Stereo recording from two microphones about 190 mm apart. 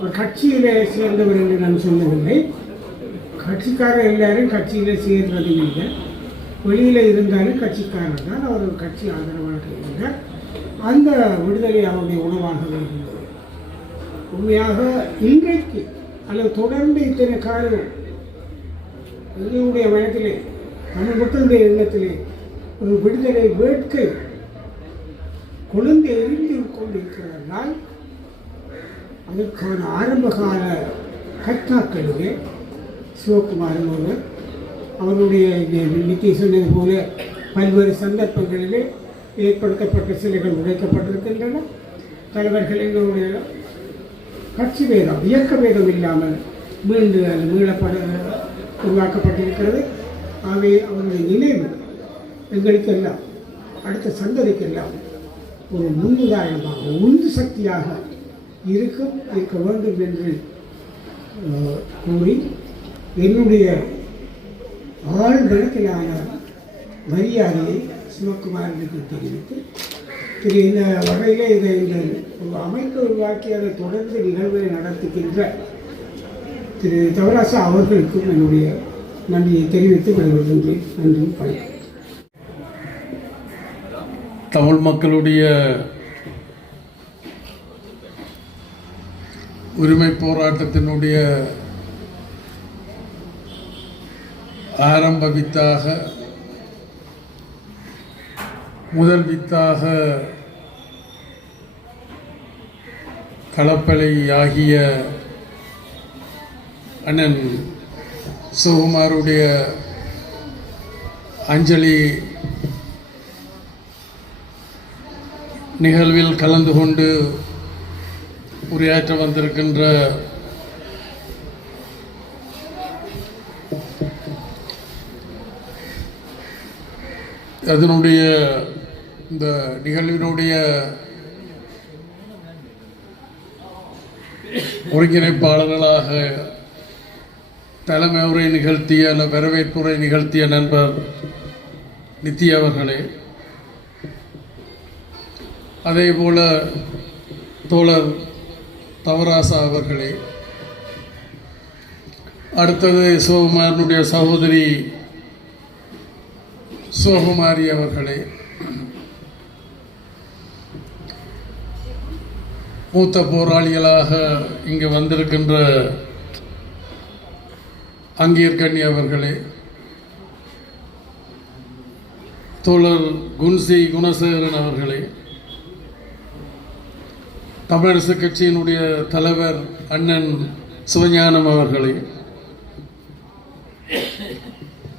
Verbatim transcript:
ஒரு கட்சியிலே சேர்ந்தவர் என்று நான் சொல்லவில்லை. கட்சிக்காரர் எல்லாரும் கட்சியிலே சேர்றது இல்லை. வெளியில் இருந்தாலும் கட்சிக்காரர் தான். அவர் ஒரு கட்சி ஆதரவாக இருந்தார். அந்த விடுதலை அவருடைய உணவாகவே இருந்தது. உண்மையாக இன்றைக்கு அல்லது தொடர்ந்து இத்தனை காலம் எங்களுடைய மனத்திலே, தமிழ் மக்களுடைய எண்ணத்திலே ஒரு விடுதலை வேட்கை கொழுந்து எரிந்து கொண்டிருக்கிறார்கள். அதற்கான ஆரம்பகால கர்த்தாக்களிலே சிவகுமாரன் ஒருவர், அவருடைய நித்திய சொன்னது போல பல்வேறு சந்தர்ப்பங்களிலே ஏற்படுத்தப்பட்ட சிலைகள் உடைக்கப்பட்டிருக்கின்றன. தலைவர்கள் எங்களுடைய கட்சி வேதம், இயக்க வேதம் இல்லாமல் மீண்டு அது மீளப்பட உருவாக்கப்பட்டிருக்கிறது. ஆகவே அவருடைய நினைவு எங்களுக்கெல்லாம் அடுத்த சந்ததிக்கெல்லாம் ஒரு முன்னுதாரணமாக, உந்து சக்தியாக இருக்கும் இருக்க வேண்டும் என்று கூறி என்னுடைய ஆழ்வழக்கிலான மரியாதையை சிவகுமாரனுக்கு தெரிவித்து திரு இந்த வகையில் இதை இந்த ஒரு அமைப்பு உருவாக்கி அதை தொடர்ந்து நிகழ்வை நடத்துகின்ற திரு தவராசா அவர்களுக்கும் என்னுடைய நன்றியை தெரிவித்து விடைபெறுகின்றேன். நன்றி, வணக்கம். தமிழ் மக்களுடைய உரிமை போராட்டத்தினுடைய ஆரம்ப வித்தாக, முதல் வித்தாக களப்பலையாகிய அண்ணன் சிவகுமாருடைய அஞ்சலி நிகழ்வில் கலந்து கொண்டு உரையாற்ற வந்திருக்கின்ற அதனுடைய இந்த நிகழ்வினுடைய ஒருங்கிணைப்பாளர்களாக தலைமை உரை நிகழ்த்திய வரவேற்புரை நிகழ்த்திய நண்பர் நித்யா அவர்களே, அதே போல தோழர் தவராசா அவர்களே, அடுத்தது சிவகுமாரனுடைய சகோதரி சிவகுமாரி அவர்களே, மூத்த போராளிகளாக இங்கு வந்திருக்கின்ற அங்கீர்கண்ணி அவர்களே, தோழர் குன்சி குணசேகரன் அவர்களே, தமிழரசு கட்சியினுடைய தலைவர் அண்ணன் சிவஞானம் அவர்களே,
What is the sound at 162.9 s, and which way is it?
A man's voice, 70° left (ahead or behind).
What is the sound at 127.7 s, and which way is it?
A man's voice, 65° left (ahead or behind).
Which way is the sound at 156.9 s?
70° left (ahead or behind).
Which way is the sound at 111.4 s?
65° left (ahead or behind).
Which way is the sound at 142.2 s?
65° left (ahead or behind).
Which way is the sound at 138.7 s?
65° left (ahead or behind).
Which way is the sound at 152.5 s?
65° left (ahead or behind).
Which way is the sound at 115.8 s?
60° left (ahead or behind).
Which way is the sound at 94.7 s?
65° left (ahead or behind).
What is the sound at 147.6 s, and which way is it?
A man's voice, 65° left (ahead or behind).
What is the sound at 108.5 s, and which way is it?
A man's voice, 60° left (ahead or behind).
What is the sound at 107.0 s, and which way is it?
A man's voice, 65° left (ahead or behind).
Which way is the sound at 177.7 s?
70° left (ahead or behind).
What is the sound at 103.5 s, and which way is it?
A man's voice, 65° left (ahead or behind).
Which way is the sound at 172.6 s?
65° left (ahead or behind).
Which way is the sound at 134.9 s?
65° left (ahead or behind).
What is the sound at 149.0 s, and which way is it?
A man's voice, 65° left (ahead or behind).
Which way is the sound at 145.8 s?
65° left (ahead or behind).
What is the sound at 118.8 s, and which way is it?
A man's voice, 65° left (ahead or behind).